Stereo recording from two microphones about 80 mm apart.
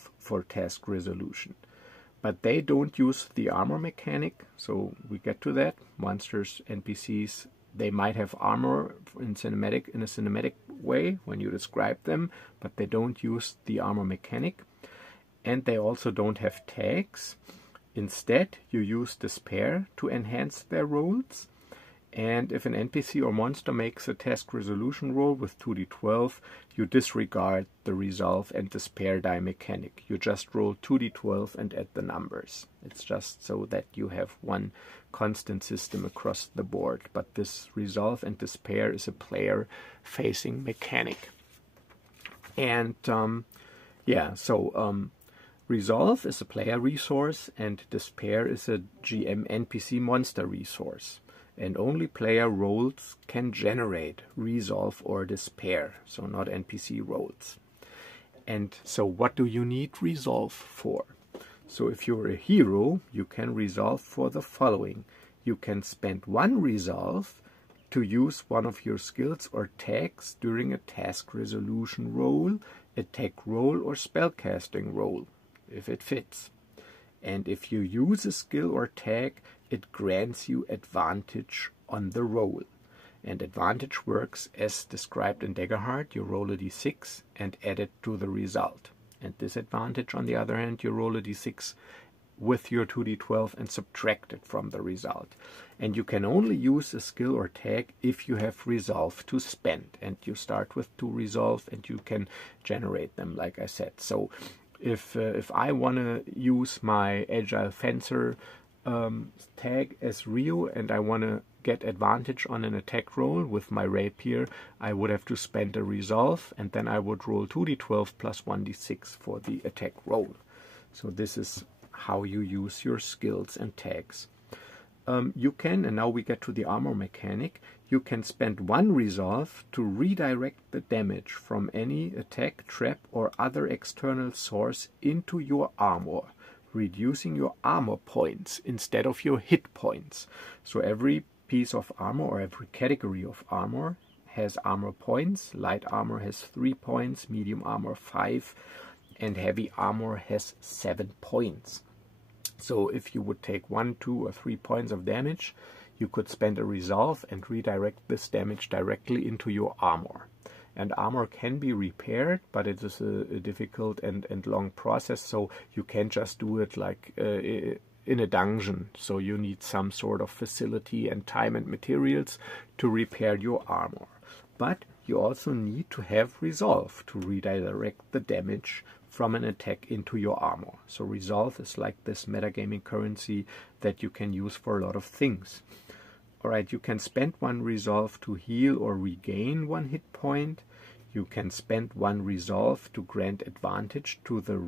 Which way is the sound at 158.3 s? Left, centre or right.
Centre.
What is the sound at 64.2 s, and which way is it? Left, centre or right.
Speech, left.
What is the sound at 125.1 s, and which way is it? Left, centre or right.
Speech, left.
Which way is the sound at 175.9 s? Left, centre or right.
Centre.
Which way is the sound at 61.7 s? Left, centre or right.
Left.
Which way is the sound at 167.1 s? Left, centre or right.
Centre.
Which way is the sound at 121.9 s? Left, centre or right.
Left.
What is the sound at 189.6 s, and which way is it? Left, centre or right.
Speech, left.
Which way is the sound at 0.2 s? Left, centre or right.
Left.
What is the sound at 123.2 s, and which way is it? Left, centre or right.
Speech, left.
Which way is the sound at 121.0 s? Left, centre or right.
Left.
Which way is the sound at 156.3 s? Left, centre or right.
Left.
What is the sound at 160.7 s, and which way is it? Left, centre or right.
Speech, left.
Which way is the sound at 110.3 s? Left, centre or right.
Left.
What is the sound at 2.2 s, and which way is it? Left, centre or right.
Speech, left.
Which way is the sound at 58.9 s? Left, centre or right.
Centre.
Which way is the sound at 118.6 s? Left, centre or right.
Left.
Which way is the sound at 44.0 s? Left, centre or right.
Left.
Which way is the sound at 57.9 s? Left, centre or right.
Left.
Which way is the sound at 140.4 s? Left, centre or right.
Centre.